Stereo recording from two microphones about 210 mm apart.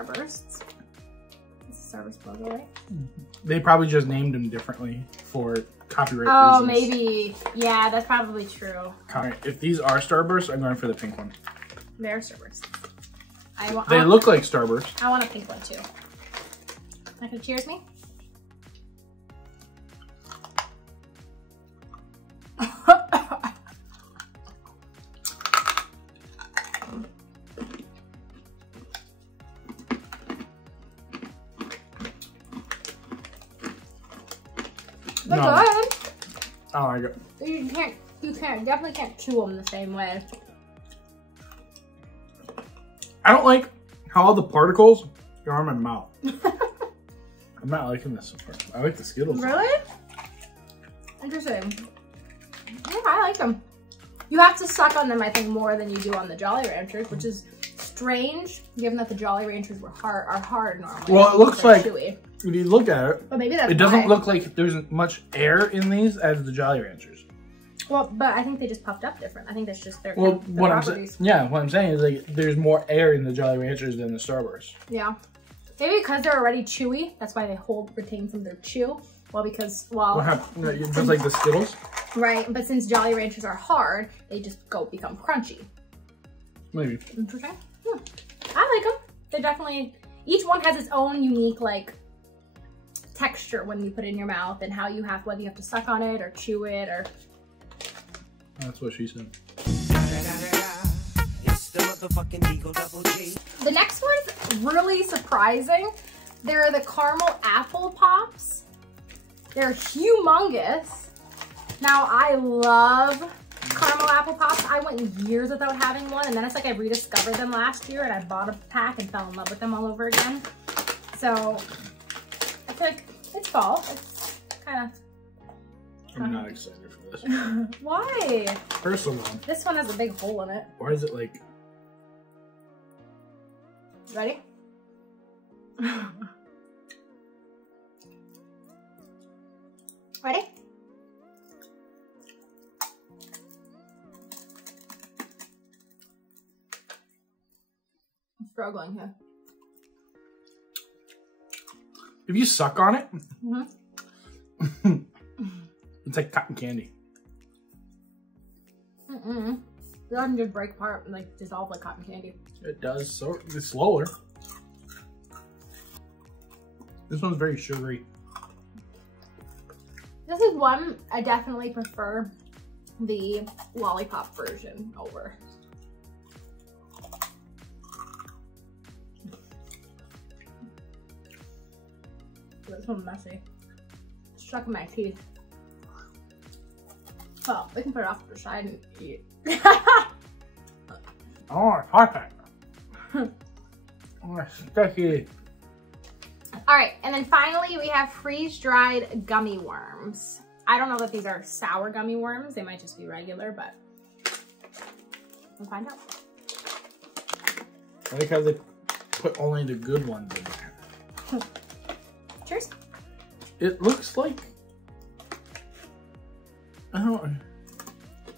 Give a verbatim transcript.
Starbursts. It's a Starburst logo, right? They probably just named them differently for copyright oh, reasons. Oh, maybe. Yeah, that's probably true. Alright, if these are Starbursts, I'm going for the pink one. They're Starbursts. I want, they I want, look like Starbursts. I want a pink one too. Not gonna cheers me? They're no. good. Oh my god. You can't, you can't, definitely can't chew them the same way. I don't like how all the particles are on my mouth. I'm not liking this so far. I like the Skittles. Really? Interesting. Yeah, I like them. You have to suck on them, I think, more than you do on the Jolly Ranchers, which is strange, given that the Jolly Ranchers were hard, are hard normally. Well, it looks like, chewy. When you look at it, but maybe that's it doesn't why. look like there's much air in these as the Jolly Ranchers. Well, but I think they just puffed up different. I think that's just their, well, their what properties. I'm yeah, what I'm saying is like there's more air in the Jolly Ranchers than the Starburst. Yeah. Maybe because they're already chewy, that's why they hold retain some of their chew. Well, because, well... What happened? Just like the Skittles? Right, but since Jolly Ranchers are hard, they just go become crunchy. Maybe. Interesting. Hmm. I like them. They're definitely... Each one has its own unique, like, texture when you put it in your mouth and how you have, whether you have to suck on it or chew it or... That's what she said. The next one's really surprising. They're the caramel apple pops. They're humongous. Now I love caramel apple pops. I went years without having one, and then it's like I rediscovered them last year and I bought a pack and fell in love with them all over again. So I feel like it's fall. It's kind of... I'm not excited for this. Why? First of all, this one has a big hole in it. Why is it like... Ready? Ready? I'm struggling here. If you suck on it, mm-hmm. It's like cotton candy. Mm-mm. It doesn't just break apart and like dissolve like cotton candy. It does, so it's slower. This one's very sugary. This is one I definitely prefer the lollipop version over. This one's messy. It's stuck in my teeth. Oh, we can put it off to the side and eat. I want to touch it. I want to sticky. All right, and then finally we have freeze-dried gummy worms. I don't know that these are sour gummy worms. They might just be regular, but we'll find out. I like how they put only the good ones in there. Cheers. It looks like... I don't...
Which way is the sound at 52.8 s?
10° right (ahead or behind).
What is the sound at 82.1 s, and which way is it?
Speech, 10° right (ahead or behind).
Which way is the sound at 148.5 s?
15° right (ahead or behind).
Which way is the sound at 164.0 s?
10° right (ahead or behind).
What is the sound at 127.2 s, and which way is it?
Speech, 10° right (ahead or behind).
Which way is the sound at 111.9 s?
10° right (ahead or behind).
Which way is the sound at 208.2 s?
5° right (ahead or behind).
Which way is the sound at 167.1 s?
10° left (ahead or behind).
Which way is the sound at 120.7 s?
10° right (ahead or behind).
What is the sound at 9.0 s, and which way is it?
Speech, 5° left (ahead or behind).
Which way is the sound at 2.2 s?
5° left (ahead or behind).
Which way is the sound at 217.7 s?
10° right (ahead or behind).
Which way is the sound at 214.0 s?
5° left (ahead or behind).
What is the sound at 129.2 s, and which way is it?
Speech, 20° right (ahead or behind).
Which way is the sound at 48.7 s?
15° left (ahead or behind).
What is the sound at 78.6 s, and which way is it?
Speech, 10° right (ahead or behind).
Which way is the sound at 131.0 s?
5° left (ahead or behind).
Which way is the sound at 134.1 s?
10° right (ahead or behind).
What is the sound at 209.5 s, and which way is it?
Speech, 5° left (ahead or behind).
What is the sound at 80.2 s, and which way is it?
Speech, 15° left (ahead or behind).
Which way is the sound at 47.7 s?
5° left (ahead or behind).